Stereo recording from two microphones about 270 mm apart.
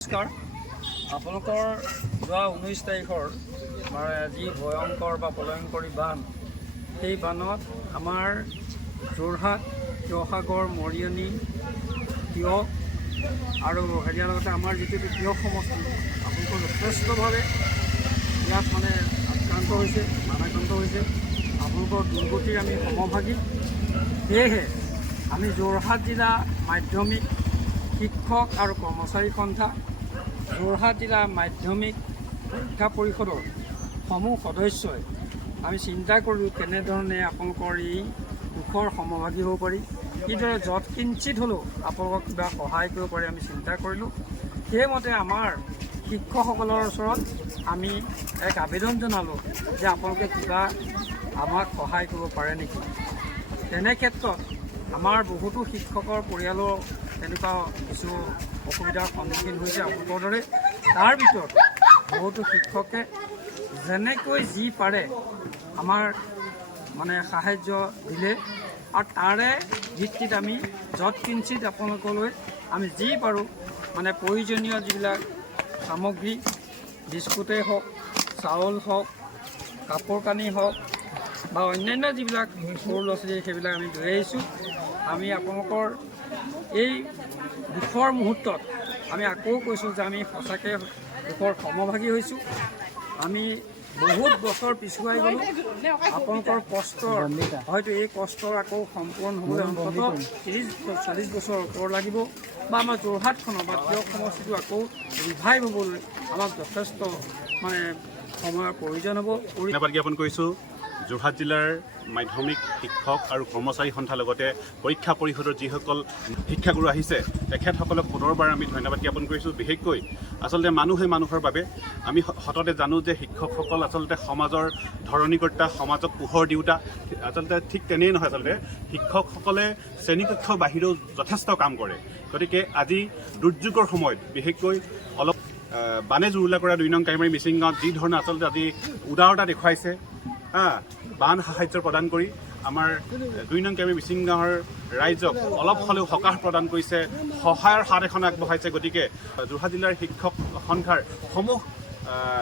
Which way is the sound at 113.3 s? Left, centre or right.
Centre.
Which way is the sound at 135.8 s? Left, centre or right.
Centre.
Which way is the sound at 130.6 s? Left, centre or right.
Centre.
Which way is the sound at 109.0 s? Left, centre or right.
Centre.